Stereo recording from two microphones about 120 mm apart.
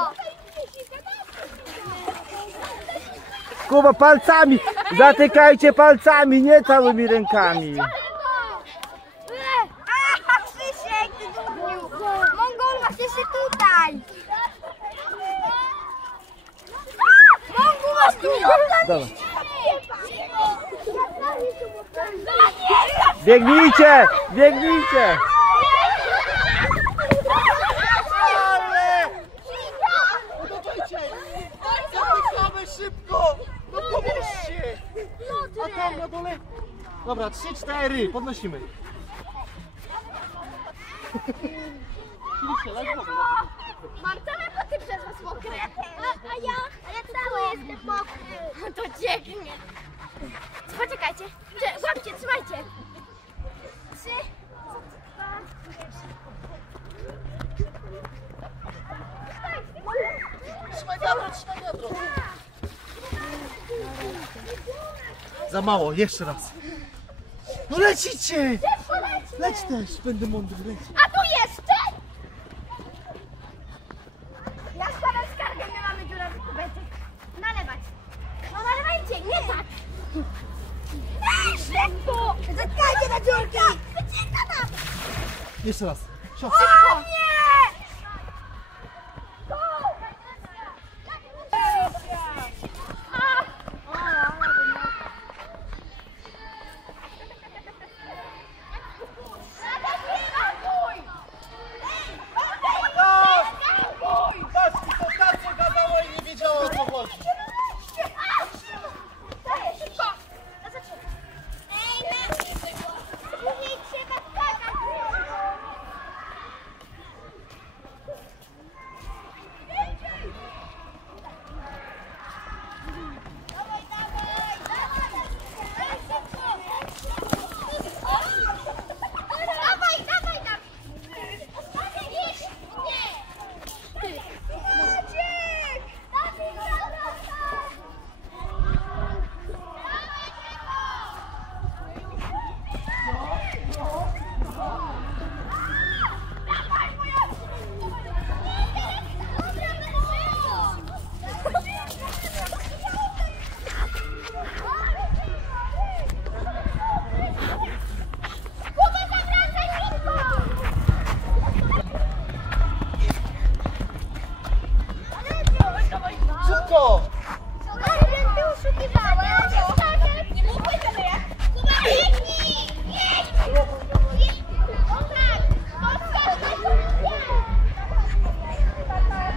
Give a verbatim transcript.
Kuba, palcami! Zatykajcie palcami, nie całymi rękami. Krzysiek, ty durniu! Mongol, masz jeszcze tutaj! Mongol, masz tu! Dobra. Biegnijcie! Biegnijcie! Szybko! No pomóżcie! A tam na dole? Dobra, trzy, cztery, podnosimy. Marcela, bo ty przez was mokry. A, a ja? A ja cały jestem mokry. To cieknie. Poczekajcie. Łapcie, trzymajcie. Trzy, dwa, trzymaj wiadro, trzymaj wiadro. Za mało, jeszcze raz. No lecicie! Leć też, będę mądry, leć. A tu jeszcze? Ja składam skargę, my mamy dziurawy kubeczek. Nalewać. No nalewajcie, nie tak. Ej, szybko! Zatkajcie na dziurki! Wycinka tam! Jeszcze raz. Szybko! O nie!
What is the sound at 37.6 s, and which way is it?
Speech, 10° left (ahead or behind).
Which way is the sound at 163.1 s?
10° right (ahead or behind).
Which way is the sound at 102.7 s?
55° left (ahead or behind).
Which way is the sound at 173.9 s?
70° right (ahead or behind).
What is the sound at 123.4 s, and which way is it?
Run, 60° left (ahead or behind).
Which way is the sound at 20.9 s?
40° right (ahead or behind).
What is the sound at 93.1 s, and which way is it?
Horse, 10° left (ahead or behind).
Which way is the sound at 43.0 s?
10° left (ahead or behind).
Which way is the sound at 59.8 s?
15° left (ahead or behind).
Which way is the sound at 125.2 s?
80° left.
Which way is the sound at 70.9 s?
15° left (ahead or behind).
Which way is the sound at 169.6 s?
45° right (ahead or behind).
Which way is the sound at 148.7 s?
70° left (ahead or behind).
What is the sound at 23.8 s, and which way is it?
Speech, 20° right (ahead or behind).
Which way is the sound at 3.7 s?
30° right (ahead or behind).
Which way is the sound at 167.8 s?
15° left (ahead or behind).